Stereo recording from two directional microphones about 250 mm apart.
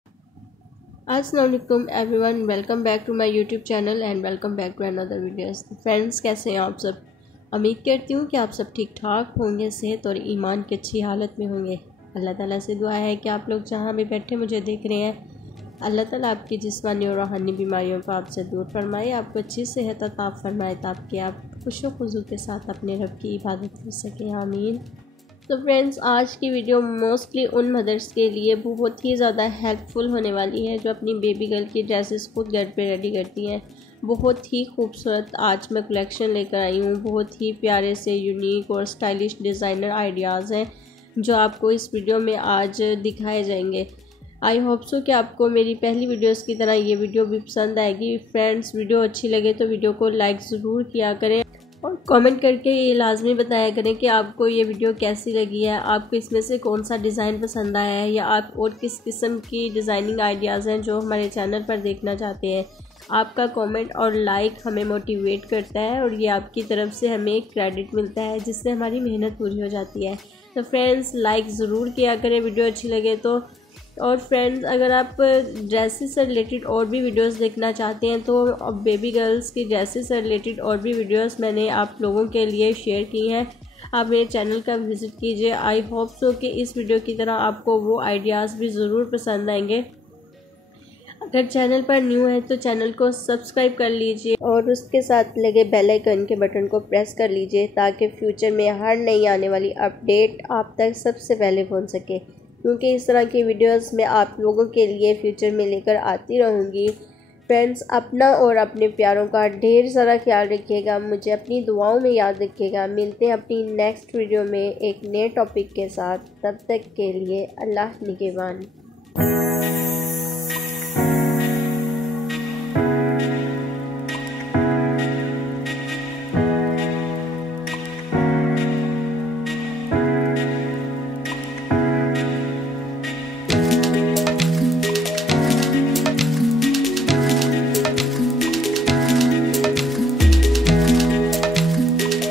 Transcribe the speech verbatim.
अस्सलाम वालेकुम everyone, welcome back to my YouTube channel and welcome back to another videos. Friends, कैसे हैं आप सब? उम्मीद करती हूँ कि आप सब ठीक ठाक होंगे, सेहत और ईमान की अच्छी हालत में होंगे। अल्लाह ताला से दुआ है कि आप लोग जहाँ भी बैठे मुझे देख रहे हैं, अल्लाह ताला आपकी जिस्मानी और रूहानी बीमारियों को आपसे दूर फरमाए, आपको अच्छी सेहत अता फरमाए ताकि आप खुश व खुशू के साथ अपने रब की इबादत कर सकें। आमीन। तो फ्रेंड्स, आज की वीडियो मोस्टली उन मदर्स के लिए बहुत ही ज़्यादा हेल्पफुल होने वाली है जो अपनी बेबी गर्ल की ड्रेसेस खुद घर पे रेडी करती हैं। बहुत ही खूबसूरत आज मैं कलेक्शन लेकर आई हूँ। बहुत ही प्यारे से यूनिक और स्टाइलिश डिज़ाइनर आइडियाज़ हैं जो आपको इस वीडियो में आज दिखाए जाएंगे। आई होप सो कि आपको मेरी पहली वीडियोस की तरह ये वीडियो भी पसंद आएगी। फ्रेंड्स, वीडियो अच्छी लगे तो वीडियो को लाइक ज़रूर किया करें और कमेंट करके ये लाजमी बताया करें कि आपको ये वीडियो कैसी लगी है, आपको इसमें से कौन सा डिज़ाइन पसंद आया है या आप और किस किस्म की डिज़ाइनिंग आइडियाज़ हैं जो हमारे चैनल पर देखना चाहते हैं। आपका कमेंट और लाइक हमें मोटिवेट करता है और ये आपकी तरफ से हमें एक क्रेडिट मिलता है जिससे हमारी मेहनत पूरी हो जाती है। तो फ्रेंड्स, लाइक ज़रूर किया करें वीडियो अच्छी लगे तो। और फ्रेंड्स, अगर आप ड्रेसेस से रिलेटेड और भी वीडियोस देखना चाहते हैं तो अब बेबी गर्ल्स की ड्रेसेस से रिलेटेड और भी वीडियोस मैंने आप लोगों के लिए शेयर की हैं। आप मेरे चैनल का विज़िट कीजिए। आई होप सो कि इस वीडियो की तरह आपको वो आइडियाज़ भी ज़रूर पसंद आएंगे। अगर चैनल पर न्यू है तो चैनल को सब्सक्राइब कर लीजिए और उसके साथ लगे बेल आइकन के बटन को प्रेस कर लीजिए ताकि फ्यूचर में हर नई आने वाली अपडेट आप तक सबसे पहले पहुँच सके, क्योंकि इस तरह की वीडियोस मैं आप लोगों के लिए फ्यूचर में लेकर आती रहूँगी। फ्रेंड्स, अपना और अपने प्यारों का ढेर सारा ख्याल रखिएगा, मुझे अपनी दुआओं में याद रखिएगा। मिलते हैं अपनी नेक्स्ट वीडियो में एक नए टॉपिक के साथ। तब तक के लिए अल्लाह निगहबान।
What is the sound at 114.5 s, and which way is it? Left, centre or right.
A woman's voice, centre.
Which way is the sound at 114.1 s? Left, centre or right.
Centre.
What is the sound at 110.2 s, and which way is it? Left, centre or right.
A woman's voice, centre.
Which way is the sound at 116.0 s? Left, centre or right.
Centre.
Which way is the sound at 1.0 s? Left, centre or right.
Left.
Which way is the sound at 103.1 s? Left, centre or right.
Centre.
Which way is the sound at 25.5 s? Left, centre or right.
Left.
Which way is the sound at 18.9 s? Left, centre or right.
Left.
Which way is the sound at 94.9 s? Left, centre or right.
Centre.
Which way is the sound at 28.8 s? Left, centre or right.
Left.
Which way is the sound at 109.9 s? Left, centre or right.
Centre.